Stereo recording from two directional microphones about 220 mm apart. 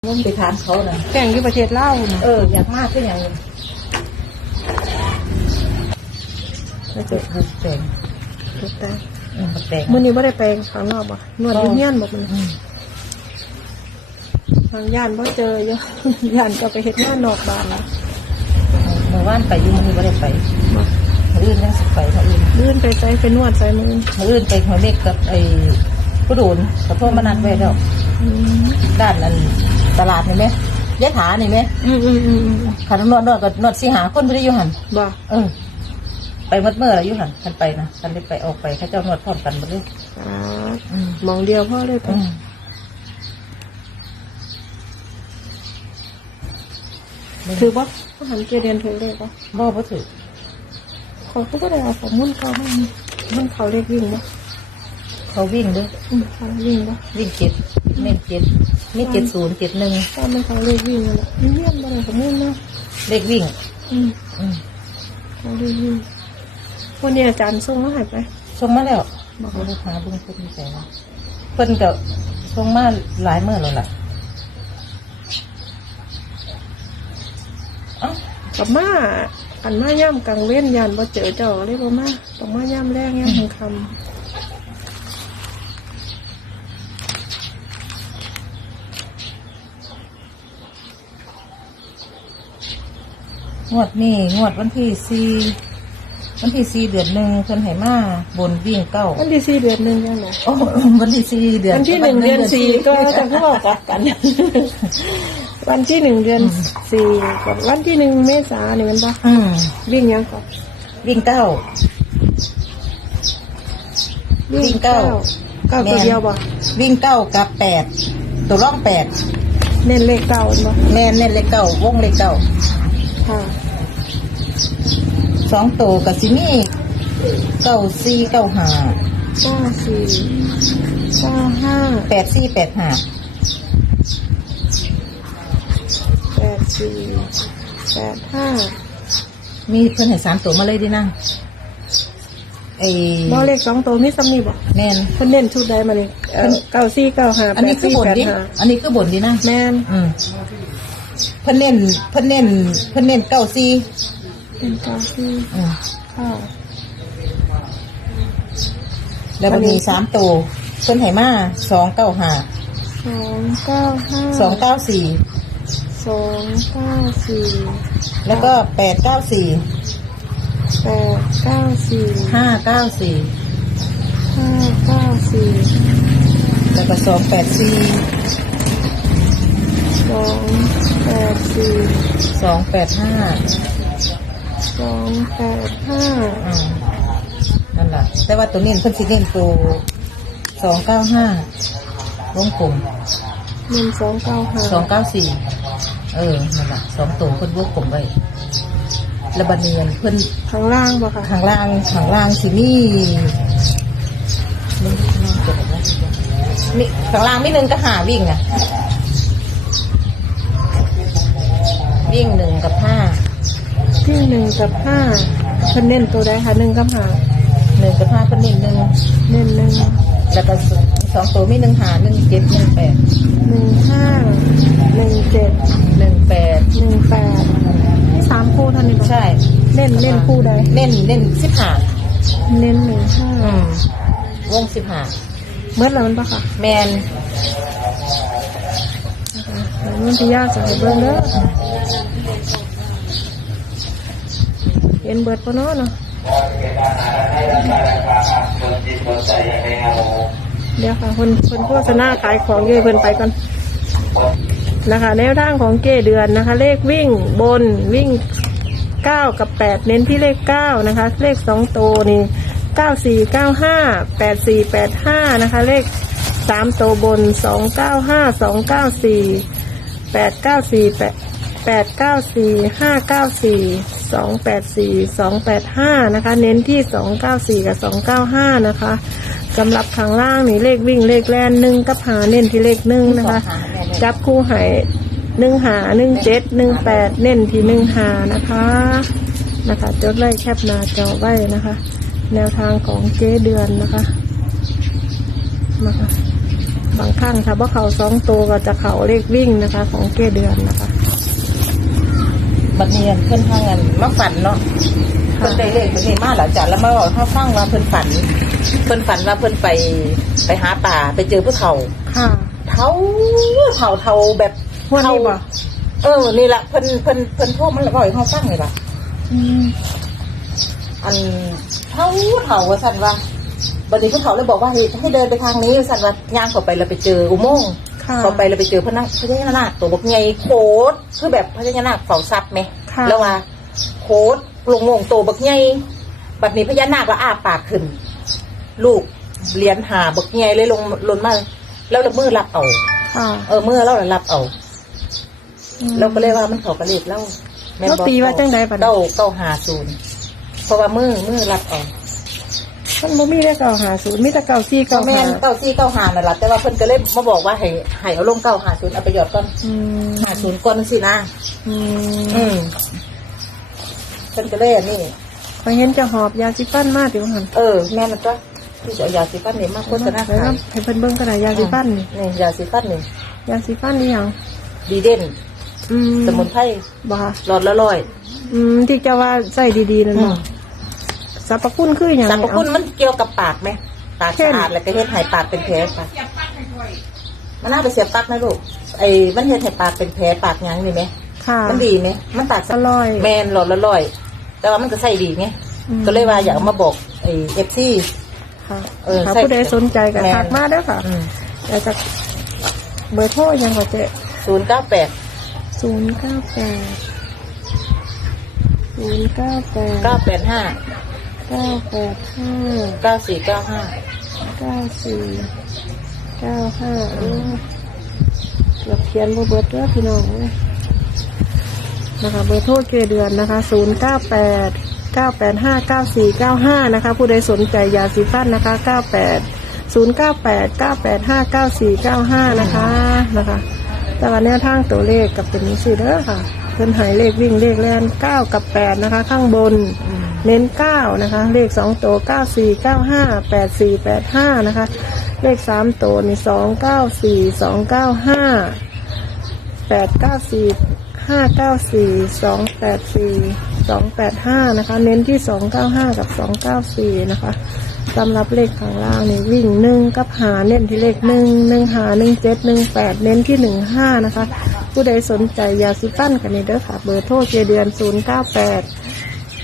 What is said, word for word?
มันไปถามเขาน่ะแข่งที่ประเทศลาวเอออยากมากก็อย่างนี้แล้วจะทำแต่งทุกแต่มื่อนี้ไม่ได้แปลงข้างนอกบ่นวดเงี้ยนบอกมันบางย่านเพราะเจอเยอะย่านก็ไปเห็ดงานนอกบ้านนะเมื่อวานไปอยู่มื่อนี้ไม่ได้ไปลื่นยังสิไปเขาลื่นลื่นไปใจไปนวดใจมือลื่นไปหัวเล็กกับไอ้ผู้ดูนกับพวกมันนัดไว้แล้วด้านนั้นตลาดนี่ไหมยะถานี่ไหมอืมอืมอืมขาดนวดนวดกับนวดสีหาคนไม่ได้อยู่หันบ่เออไปมัดเมื่อไรอยู่หันกันไปนะกันได้ไปออกไปเขาเจ้านวดพร้อมกันหมดเลยอ่ามองเดียวพ่อเลยไปถือป่ะเขาหันเกียร์เดินถือเลยป่ะบ่ป่ะถือเขาก็ได้เอาของมุ่นเขาให้มุ่นเขาเรียกวิ่งป่ะเขาวิ่งด้วยเขาวิ่งป่ะวิ่งเจ็ดเม็ดเจ็ดมีเจ็ดศูนย์เจ็ดหนึ่งตอนนั้นเขาเรียกวิ่งเลยนี่เยี่ยมเลยของมุ่นนะเรียกวิ่งอืมอืมเขาเรียกวิ่งวันนี้อาจารย์ส่งมาให้ไปส่งมาแล้วบอกลูกค้าบุ้งพุทธมีใจนะเพิ่นกับส่งมาหลายเมื่อแล้วล่ะอ๋อกับมาอันมาย่ำกังเว้นยันบ่เจอเจ้าเลยบ่มาต้องมาย่ำแรกย่ำทองคำงวดนี่งวดวันที่สี่วันที่สี่เดือนหนึ่งคนไหมาบนวิ่งเก้าวันที่สี่เดือนหนึ่งยังไงโอ้วันที่สี่เดือนวันที่หนึ่งเดือนสี่ก็จะพวกกัดกันวันที่หนึ่งเดือนสี่กับวันที่หนึ่งเมษาเนี่ยมันปะวิ่งยังก่อนวิ่งเก้าวิ่งเก้าเก้าตัวเดียวปะวิ่งเก้ากับแปดตัวร่องแปดเน้นเลขเก้าปะแม่เน้นเลขเก้าวงเลขเก้าค่ะสองตัวกับซิมี่เก้าสี่เก้าห้าเก้าสี่เก้าห้าแปดสี่แปดห้าแปดสี่แปดห้ามีเพิ่นให้สามตัวมาเลยดินะไอ้บอเลขสองตัวมีซ้ำนี่บ่แม่นเพิ่นเน้นชุดใดมาเลยเก้าสี่เก้าห้าแปดสี่แปดห้าอันนี้คือบนดินะแม่นอืมเพิ่นเน้นเพิ่นเน้นเพิ่นเน้นเก้าสี่เป็นเก้าสี่ค่ะแล้วมันมีสามตัวเพิ่นให้มาสองเก้าห้าสองเก้าห้าสองเก้าสี่สองเก้าสี่แล้วก็แปดเก้าสี่แปดเก้าสี่ห้าเก้าสี่ห้าเก้าสี่แล้วก็สองแปดสี่สองแปดสี่สองแปดห้าสองแปดห้าอ่านั่นแหละแต่ว่าตัวนี้เพิ่นสิเน้นตัวสองเก้าห้าวงกลมหนึ่งสองเก้าห้าสองเก้าสี่เออนั่นแหละสองตัวเพิ่นวงกลมไว้ระบาดเนียนเพิ่นข้างล่างบ่ค่ะข้างล่างข้างล่างสิมีมีข้างล่างมีหนึ่งก็หาวิ่งอ่ะวิ่งหนึ่งกับห้าวิ่งหนึ่งกับห้าเพิ่นเน้นตัวใดคะหนึ่งกับห้าหนึ่งกับห้าเพิ่นเน้นหนึ่งเน้นหนึ่งแล้วก็สองตัวมีหนึ่งหาหนึ่งเจ็ดหนึ่งแปดหนึ่งห้าหนึ่งเจ็ดหนึ่งแปดหนึ่งแปดนี่สามคู่เท่านี้ใช่เล่นเล่นคู่ใดเล่นเล่นสิบห้าเน้นหนึ่งห้าวงสิบห้าเมื่อแล้วมันปะค่ะแมนมันจะยากจะให้เบิ่งเด้อ เห็นเบิดปะเนาะเนาะเดี๋ยวค่ะคนคนโฆษณาขายของเยอะเพิ่นไปก่อนนะคะแนวทางของเกเดือนนะคะเลขวิ่งบนวิ่งเก้ากับแปดเน้นที่เลขเก้านะคะเลขสองตัวนี่เก้าสี่เก้าห้าแปดสี่แปดห้านะคะเลขสามตัวบนสองเก้าห้าสองเก้าสี่แปดเก้าสี่แปดแปดเก้าสี่ห้าเก้าสี่สองแปดสี่สองแปดห้านะคะเน้นที่สองเก้าสี่กับสองเก้าห้านะคะสำหรับข้างล่างนี่เลขวิ่งเลขแล่นหนึ่งกับหาเน้นที่เลขหนึ่งนะคะจับคู่ให้หนึ่งหาหนึ่งเจ็ดหนึ่งแปดเน้นที่หนึ่งหานะคะนะคะจดไว้แคปหน้าจอไว้นะคะแนวทางของเจ๊เดือนนะคะนะคะบางครั้งถ้าว่าเขาสองตัวก็จะเขาเลขวิ่งนะคะของเจ๊เดือนนะคะบัดเนียนเพิ่นทางเงินมาฝันเนาะเพิ่นได้เลขตัวนี้มาหลังจากแล้วมาบอกเขาฟังว่าเพิ่นฝันเพิ่นฝันว่าเพิ่นไปไปหาป่าไปเจอผู้เฒ่าค่ะเฒ่าเฒ่าเฒ่าแบบเฒ่าเออนี่แหละเพิ่นเพิ่นเพิ่นโทษมันแล้วก็ให้เขาฟังเลยล่ะอืมอันเฒ่าเฒ่าว่าสั่นว่าบัดนี้ผู้เฒ่าเลยบอกว่าให้ให้เดินไปทางนี้สั่นว่าย่างเข้าไปแล้วไปเจออุโมงค์เข้าไปแล้วไปเจอพนักพญานาคตัวบักใหญ่โคตรคือแบบพญานาคเฝ้าทรัพย์ไหมแล้วว่าโคตรลงงงตัวบักใหญ่บัดนี้พญานาคว่าอ้าปากขึ้นลูกเลี้ยนหาบักใหญ่เลยลงล้นมาแล้วละมือรับเอาเออมือแล้วละรับเอาเราก็เลยว่ามันเขากระเลดเล่าเราตีว่าจังใดปะเก้าเก้าหาศูนย์เพราะว่ามือมือรับเอามันบ่มีได้เก้าหาศูนย์มีแต่เก้าสี่เก้าห้าแม่นเก้าสี่เก้าห้านั่นแหละแต่ว่าเพิ่นก็เลยมาบอกว่าให้ให้เอาลงเก้าหาศูนย์เอาไปหยอดก่อนหาศูนย์ก่อนสินะอืมอืมเพิ่นก็เลยอันนี้พอเห็นจะหอบยาสีฟันมากอยู่หันเออแม่นก็ที่จะยาสีฟันนี่มากโฆษณาขายให้เพิ่นเบิ่งกระดาษยาสีฟันนี่นี่ยาสีฟันนี่ยาสีฟันนี่หยังดีเด่นสมุนไพรบ่หลอดละร้อยอืมที่จะว่าใส่ดีๆนั่นเนาะสรรพคุณคืออย่างไรสรรพคุณมันเกี่ยวกับปากไหมปากสะอาดแล้วก็เฮ็ดให้ปากเป็นแผลปากมันน่าไปเสียบปากนะลูกไอ้มันเฮ็ดให้ปากเป็นแผลปากยังนี่ไหมค่ะมันดีไหมมันปากละร้อยแมนหลอดละร้อยแต่ว่ามันก็ใส่ดีไงก็เลยว่าอยากมาบอกไอ้เอฟซีค่ะเออผู้ใดสนใจกันทักมาได้ค่ะแต่จะเบอร์โทรยังก็จะศูนย์เก้าแปดศูนย์เก้าแปดศูนย์เก้าแปดเก้าแปดห้าเก้าแปดห้าเก้าสี่เก้าห้าเก้าสี่เก้าห้าเกือบเขียนเบอร์เบอร์เด้อพี่น้องนะคะเบอร์โทรเกเดือนนะคะศูนย์เก้าแปดเก้าแปดห้าเก้าสี่เก้าห้านะคะผู้ใดสนใจยาสีฟันนะคะเก้าแปดศูนย์เก้าแปดเก้าแปดห้าเก้าสี่เก้าห้านะคะนะคะแต่วันนี้ทางตัวเลขกับเป็นนี้สิเด้อค่ะเพิ่นหายเลขวิ่งเลขแล่นเก้ากับแปดนะคะข้างบนเน้นเก้านะคะเลขสองตัวเก้าสี่เก้าห้าแปดสี่แปดห้านะคะเลขสามตัวนี่สองเก้าสี่สองเก้าห้าแปดเก้าสี่ห้าเก้าสี่สองแปดสี่สองแปดห้านะคะเน้นที่สองเก้าห้ากับสองเก้าสี่นะคะสำหรับเลขข้างล่างนี่วิ่งหนึ่งกับหาเน้นที่เลขหนึ่งหนึ่งหาหนึ่งเจ็ดหนึ่งแปดเน้นที่หนึ่งห้านะคะผู้ใดสนใจยาสีฟันกันนี่เด้อค่ะเบอร์โทรเจเดือนศูนย์เก้าแปด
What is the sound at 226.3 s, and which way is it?
A woman's voice, centre (ahead or behind).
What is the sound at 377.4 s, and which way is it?
Speech, 5° right (ahead or behind).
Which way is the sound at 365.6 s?
15° left (ahead or behind).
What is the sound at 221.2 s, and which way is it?
A woman's voice, centre (ahead or behind).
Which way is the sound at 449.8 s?
15° left (ahead or behind).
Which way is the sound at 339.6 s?
5° right (ahead or behind).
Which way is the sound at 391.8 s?
10° right (ahead or behind).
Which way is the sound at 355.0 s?
15° right (ahead or behind).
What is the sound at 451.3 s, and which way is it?
Speech, 15° left (ahead or behind).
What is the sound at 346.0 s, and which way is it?
A woman's voice, 10° right (ahead or behind).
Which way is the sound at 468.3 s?
15° left (ahead or behind).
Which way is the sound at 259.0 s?
10° left (ahead or behind).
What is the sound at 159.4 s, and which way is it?
A woman's voice, 15° left (ahead or behind).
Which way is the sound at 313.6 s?
20° right (ahead or behind).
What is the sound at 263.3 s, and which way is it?
A woman's voice, 10° left (ahead or behind).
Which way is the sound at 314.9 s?
15° left (ahead or behind).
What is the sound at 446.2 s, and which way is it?
Speech, 15° left (ahead or behind).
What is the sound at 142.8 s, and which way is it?
Speech, 20° left (ahead or behind).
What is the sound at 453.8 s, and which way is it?
Speech, 15° left (ahead or behind).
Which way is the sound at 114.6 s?
15° left (ahead or behind).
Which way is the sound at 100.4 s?
15° left (ahead or behind).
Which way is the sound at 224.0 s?
15° left (ahead or behind).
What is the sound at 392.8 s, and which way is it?
Speech, 15° left (ahead or behind).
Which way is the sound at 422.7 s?
15° left (ahead or behind).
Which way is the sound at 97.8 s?
10° left (ahead or behind).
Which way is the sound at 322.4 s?
20° right (ahead or behind).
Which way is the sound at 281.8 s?
10° left (ahead or behind).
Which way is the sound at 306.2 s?
Centre (ahead or behind).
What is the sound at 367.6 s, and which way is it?
Speech, 10° right (ahead or behind).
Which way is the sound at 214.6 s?
15° left (ahead or behind).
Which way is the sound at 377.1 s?
15° left (ahead or behind).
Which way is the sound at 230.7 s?
Centre (ahead or behind).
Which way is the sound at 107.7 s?
20° left (ahead or behind).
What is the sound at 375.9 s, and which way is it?
Speech, 10° left (ahead or behind).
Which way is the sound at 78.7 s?
40° left (ahead or behind).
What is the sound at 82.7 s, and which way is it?
A woman's voice, 35° left (ahead or behind).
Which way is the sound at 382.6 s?
5° right (ahead or behind).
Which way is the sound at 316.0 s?
5° right (ahead or behind).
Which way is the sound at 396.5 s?
5° left (ahead or behind).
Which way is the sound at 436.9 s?
15° left (ahead or behind).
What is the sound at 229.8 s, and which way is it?
A woman's voice, 15° left (ahead or behind).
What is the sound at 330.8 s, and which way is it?
A woman's voice, 10° right (ahead or behind).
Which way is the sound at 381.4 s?
15° left (ahead or behind).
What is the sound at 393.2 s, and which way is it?
A woman's voice, 5° right (ahead or behind).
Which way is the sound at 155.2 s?
35° left (ahead or behind).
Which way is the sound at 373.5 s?
15° left (ahead or behind).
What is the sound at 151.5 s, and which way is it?
A woman's voice, 15° left (ahead or behind).